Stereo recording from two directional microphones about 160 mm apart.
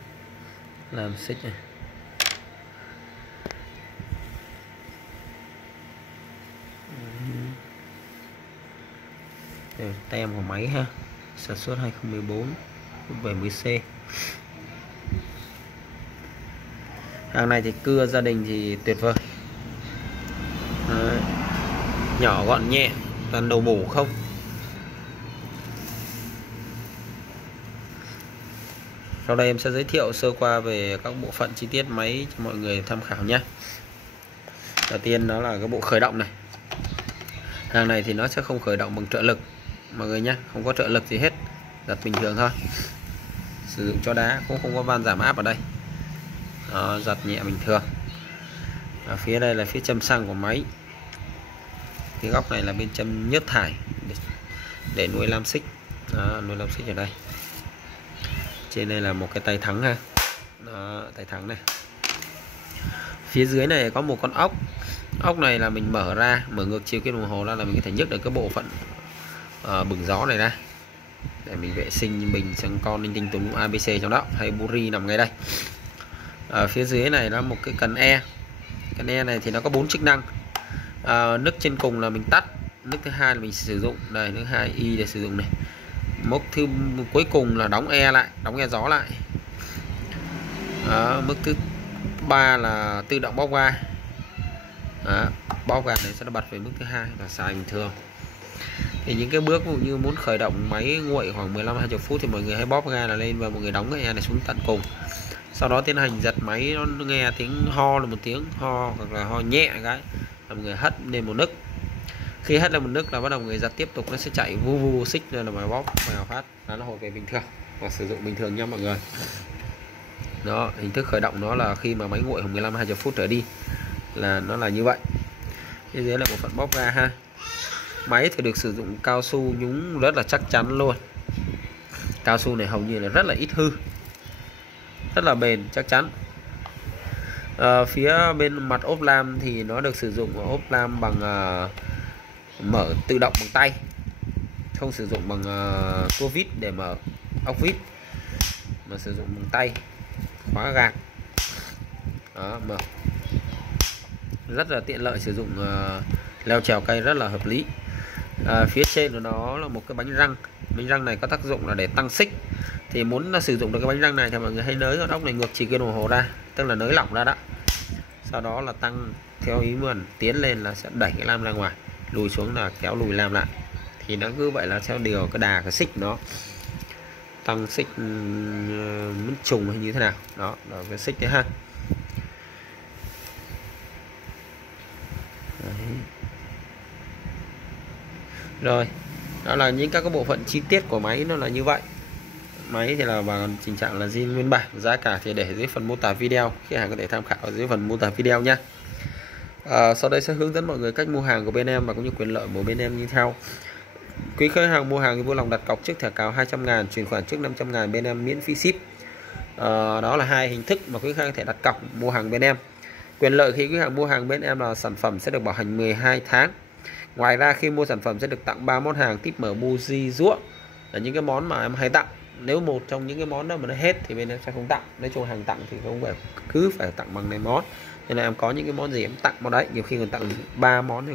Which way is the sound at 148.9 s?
20° right (ahead or behind).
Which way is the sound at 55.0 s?
5° right (ahead or behind).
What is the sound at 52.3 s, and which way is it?
Speech, 5° right (ahead or behind).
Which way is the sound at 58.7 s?
15° right (ahead or behind).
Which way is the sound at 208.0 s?
15° right (ahead or behind).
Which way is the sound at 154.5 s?
15° right (ahead or behind).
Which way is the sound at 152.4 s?
20° right (ahead or behind).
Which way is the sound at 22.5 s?
5° left (ahead or behind).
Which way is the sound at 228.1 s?
5° right (ahead or behind).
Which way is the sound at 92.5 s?
5° right (ahead or behind).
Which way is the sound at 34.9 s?
15° right (ahead or behind).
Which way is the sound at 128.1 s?
15° right (ahead or behind).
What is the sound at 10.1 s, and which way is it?
Speech, 10° right (ahead or behind).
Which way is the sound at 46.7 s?
Centre (ahead or behind).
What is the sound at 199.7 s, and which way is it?
Speech, 5° right (ahead or behind).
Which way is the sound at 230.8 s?
5° right (ahead or behind).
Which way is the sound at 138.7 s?
15° right (ahead or behind).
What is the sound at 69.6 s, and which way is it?
Speech, 5° right (ahead or behind).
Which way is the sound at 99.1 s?
10° right (ahead or behind).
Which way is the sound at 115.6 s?
15° right (ahead or behind).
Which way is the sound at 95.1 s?
5° right (ahead or behind).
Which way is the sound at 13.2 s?
5° right (ahead or behind).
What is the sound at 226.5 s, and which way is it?
Speech, 20° right (ahead or behind).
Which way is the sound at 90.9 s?
Centre (ahead or behind).